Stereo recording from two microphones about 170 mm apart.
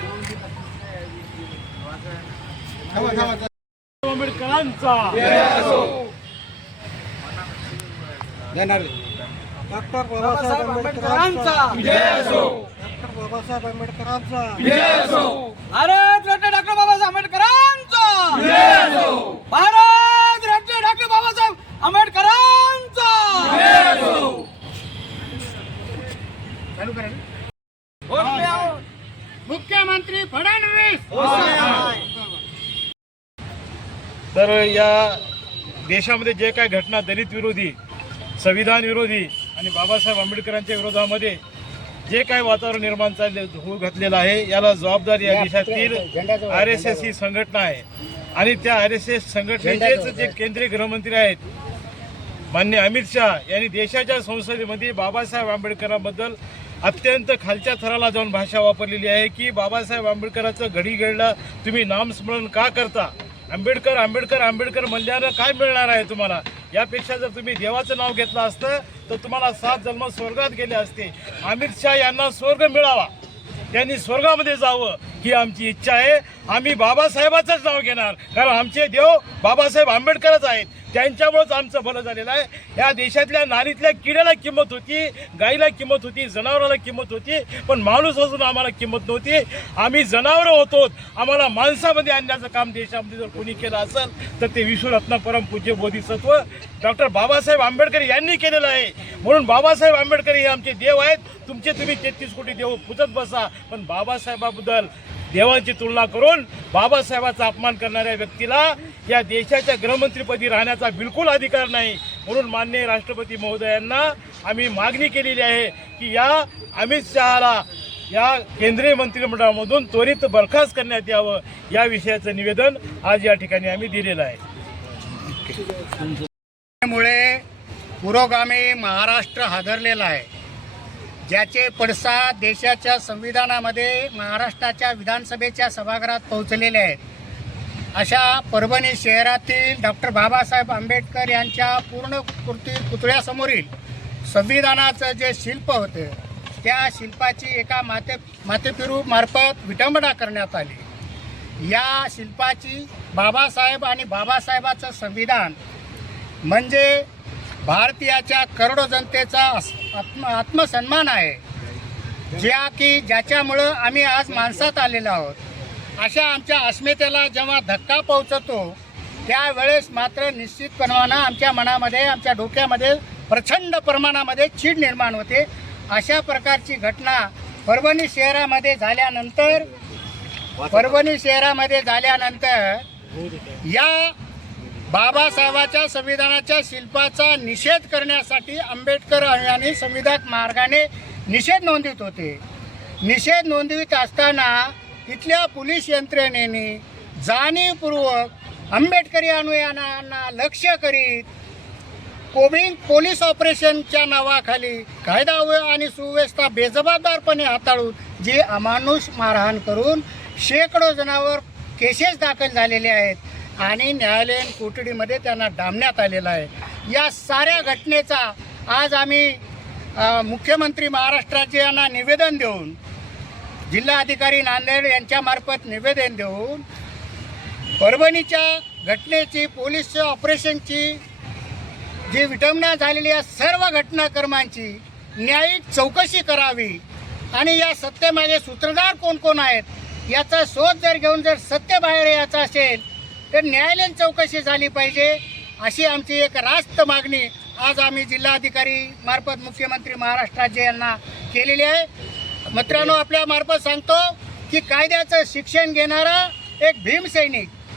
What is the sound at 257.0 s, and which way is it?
Speech, 15° left (ahead or behind).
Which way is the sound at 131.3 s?
15° left (ahead or behind).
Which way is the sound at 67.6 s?
10° left (ahead or behind).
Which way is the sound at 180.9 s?
10° left (ahead or behind).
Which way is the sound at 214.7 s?
5° right (ahead or behind).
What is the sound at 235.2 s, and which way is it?
Speech, 10° left (ahead or behind).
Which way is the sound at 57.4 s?
10° left (ahead or behind).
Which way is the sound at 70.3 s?
15° left (ahead or behind).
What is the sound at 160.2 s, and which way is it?
Speech, 15° left (ahead or behind).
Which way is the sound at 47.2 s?
10° left (ahead or behind).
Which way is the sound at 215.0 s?
10° left (ahead or behind).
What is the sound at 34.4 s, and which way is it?
Speech, 5° left (ahead or behind).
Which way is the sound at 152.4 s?
15° left (ahead or behind).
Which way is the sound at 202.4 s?
15° left (ahead or behind).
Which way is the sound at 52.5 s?
5° left (ahead or behind).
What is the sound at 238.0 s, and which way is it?
Speech, 10° left (ahead or behind).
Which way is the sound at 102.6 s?
10° left (ahead or behind).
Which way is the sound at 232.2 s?
15° left (ahead or behind).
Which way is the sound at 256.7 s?
Centre (ahead or behind).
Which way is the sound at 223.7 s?
10° left (ahead or behind).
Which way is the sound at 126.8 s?
5° left (ahead or behind).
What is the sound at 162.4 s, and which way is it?
Speech, 15° left (ahead or behind).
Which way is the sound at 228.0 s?
10° left (ahead or behind).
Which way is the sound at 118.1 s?
10° left (ahead or behind).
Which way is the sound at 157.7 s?
15° left (ahead or behind).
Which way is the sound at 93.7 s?
5° left (ahead or behind).